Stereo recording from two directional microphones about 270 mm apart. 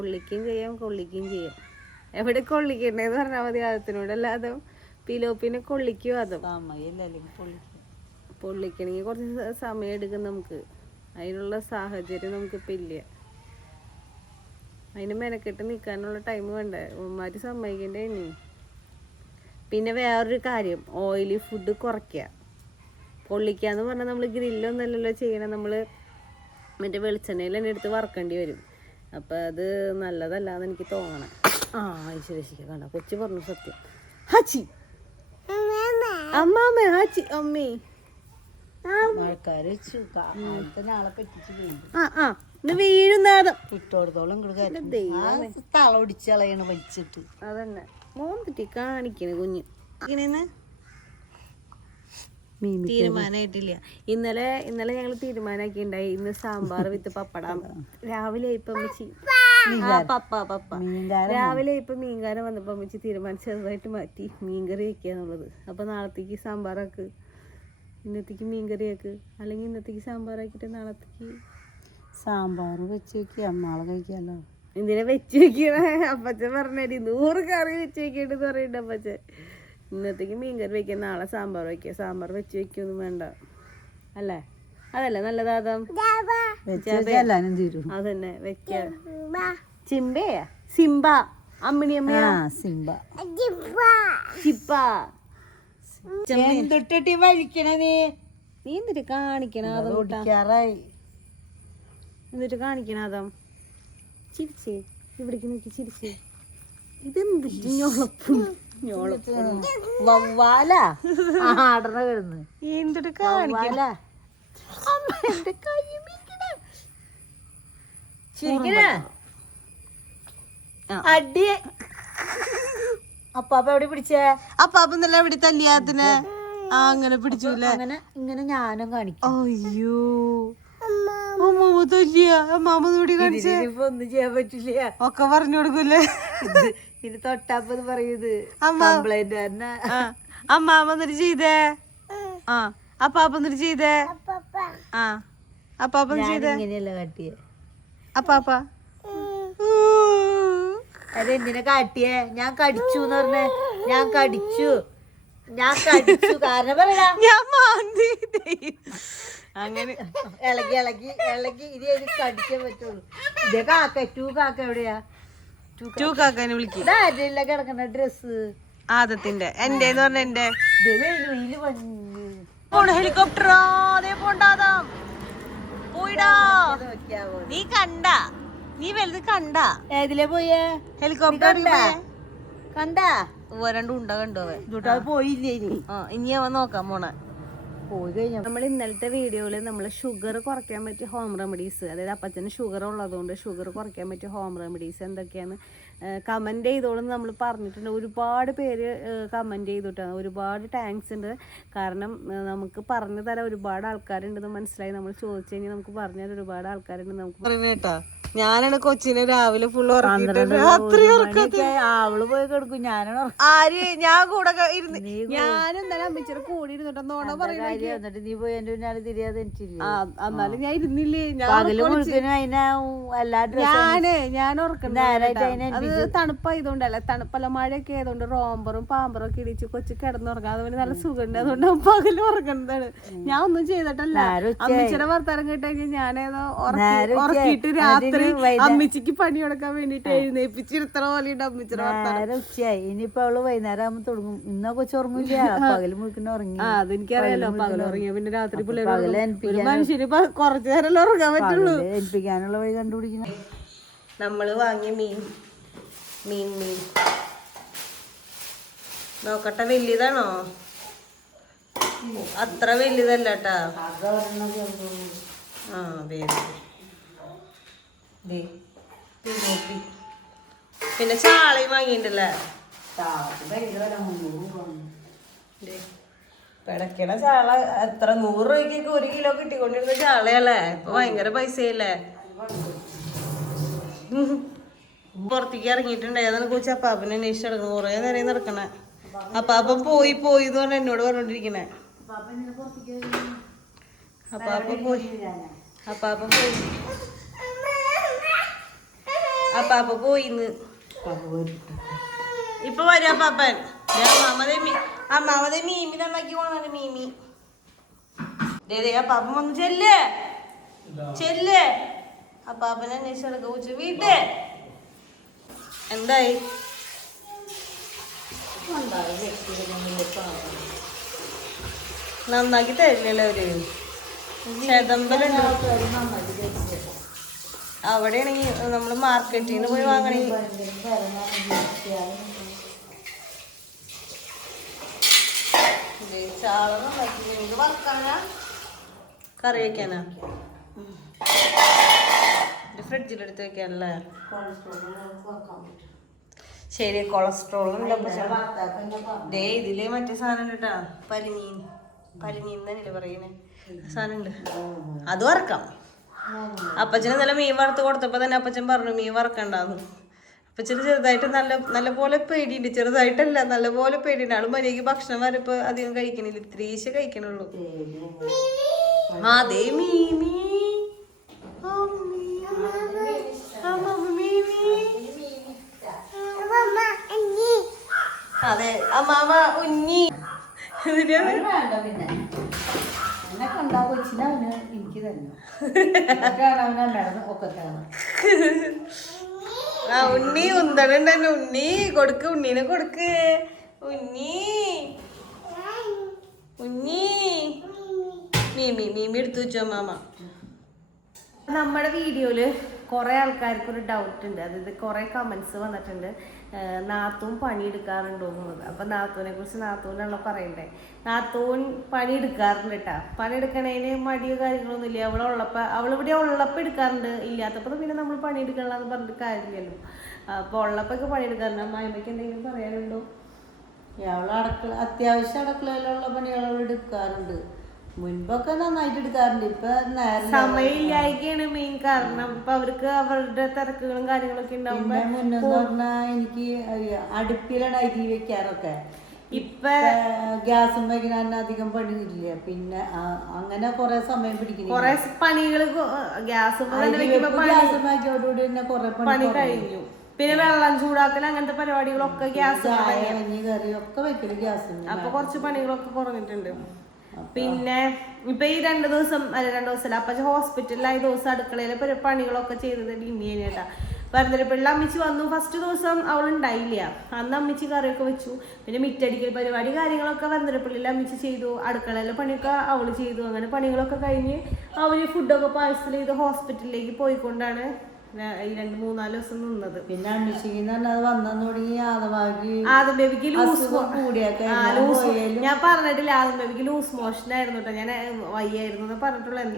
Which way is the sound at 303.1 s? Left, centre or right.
Centre.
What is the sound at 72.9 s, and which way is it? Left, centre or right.
A woman's voice, centre.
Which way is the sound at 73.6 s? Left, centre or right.
Left.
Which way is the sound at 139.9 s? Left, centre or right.
Centre.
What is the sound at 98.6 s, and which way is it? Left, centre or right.
Speech, right.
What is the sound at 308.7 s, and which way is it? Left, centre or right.
A woman's voice, centre.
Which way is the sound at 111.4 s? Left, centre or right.
Centre.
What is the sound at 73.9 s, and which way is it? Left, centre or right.
A woman's voice, centre.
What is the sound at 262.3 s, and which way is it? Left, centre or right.
Speech, centre.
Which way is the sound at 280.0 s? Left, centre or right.
Centre.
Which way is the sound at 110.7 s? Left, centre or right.
Centre.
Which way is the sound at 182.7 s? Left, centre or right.
Centre.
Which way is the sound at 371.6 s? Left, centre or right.
Centre.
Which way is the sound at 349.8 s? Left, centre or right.
Centre.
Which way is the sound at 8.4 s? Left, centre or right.
Centre.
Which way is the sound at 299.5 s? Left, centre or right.
Centre.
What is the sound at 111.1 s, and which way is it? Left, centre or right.
Speech, centre.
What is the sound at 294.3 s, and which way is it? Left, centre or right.
A man's voice, centre.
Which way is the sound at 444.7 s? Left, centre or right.
Centre.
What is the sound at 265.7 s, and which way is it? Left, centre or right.
Speech, centre.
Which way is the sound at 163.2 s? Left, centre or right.
Centre.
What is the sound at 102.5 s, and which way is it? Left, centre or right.
Speech, centre.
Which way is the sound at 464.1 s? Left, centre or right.
Centre.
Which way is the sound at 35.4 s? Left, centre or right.
Centre.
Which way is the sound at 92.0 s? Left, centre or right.
Centre.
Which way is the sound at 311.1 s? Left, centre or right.
Centre.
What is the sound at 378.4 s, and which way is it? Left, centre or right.
A woman's voice, centre.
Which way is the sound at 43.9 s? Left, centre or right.
Left.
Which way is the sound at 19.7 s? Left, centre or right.
Centre.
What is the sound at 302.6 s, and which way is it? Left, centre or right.
A man's voice, centre.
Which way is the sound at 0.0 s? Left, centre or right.
Centre.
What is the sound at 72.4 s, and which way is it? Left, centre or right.
A woman's voice, left.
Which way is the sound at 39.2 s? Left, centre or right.
Left.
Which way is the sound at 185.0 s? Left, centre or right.
Centre.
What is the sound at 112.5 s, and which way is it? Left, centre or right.
Speech, centre.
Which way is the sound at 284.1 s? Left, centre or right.
Centre.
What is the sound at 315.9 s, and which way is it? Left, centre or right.
A woman's voice, centre.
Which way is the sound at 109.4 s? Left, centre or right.
Left.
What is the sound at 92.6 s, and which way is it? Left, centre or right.
A woman's voice, left.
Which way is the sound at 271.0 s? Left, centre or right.
Centre.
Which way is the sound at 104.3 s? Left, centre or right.
Centre.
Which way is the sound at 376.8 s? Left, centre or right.
Centre.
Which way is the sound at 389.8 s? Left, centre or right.
Centre.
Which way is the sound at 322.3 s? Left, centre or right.
Centre.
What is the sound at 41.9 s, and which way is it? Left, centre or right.
Speech, centre.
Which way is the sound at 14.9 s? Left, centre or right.
Centre.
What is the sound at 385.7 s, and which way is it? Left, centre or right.
A woman's voice, centre.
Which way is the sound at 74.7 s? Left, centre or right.
Centre.